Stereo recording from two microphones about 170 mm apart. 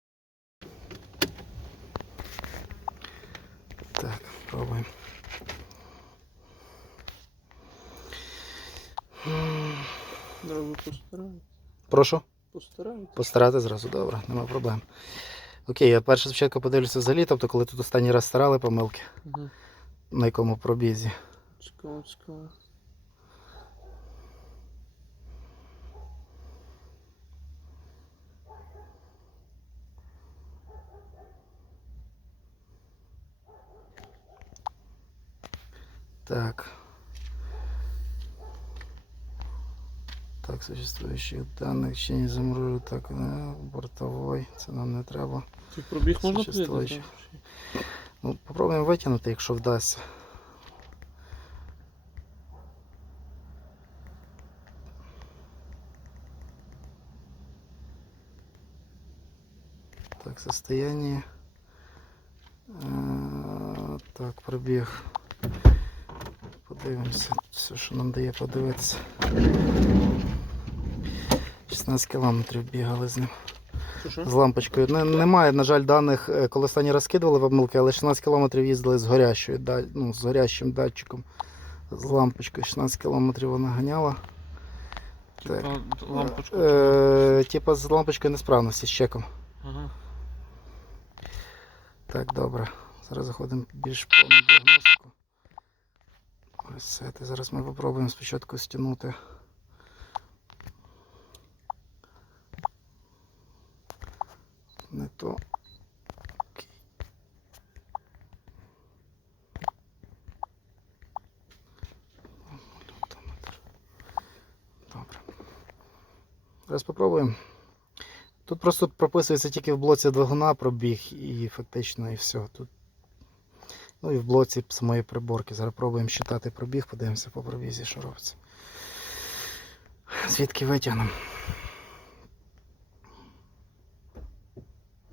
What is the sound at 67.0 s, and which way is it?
Speech, 10° right (ahead or behind).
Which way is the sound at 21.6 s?
30° right (ahead or behind).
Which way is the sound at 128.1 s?
10° right (ahead or behind).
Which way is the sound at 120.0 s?
5° left (ahead or behind).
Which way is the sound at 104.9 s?
10° left (ahead or behind).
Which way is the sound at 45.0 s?
5° left (ahead or behind).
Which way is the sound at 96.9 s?
10° left (ahead or behind).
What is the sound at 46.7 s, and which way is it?
Speech, 10° left (ahead or behind).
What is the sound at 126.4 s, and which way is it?
Speech, 15° left (ahead or behind).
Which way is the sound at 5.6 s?
Centre (ahead or behind).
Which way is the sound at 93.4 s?
5° left (ahead or behind).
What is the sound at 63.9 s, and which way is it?
Speech, 10° left (ahead or behind).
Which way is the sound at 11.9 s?
Centre (ahead or behind).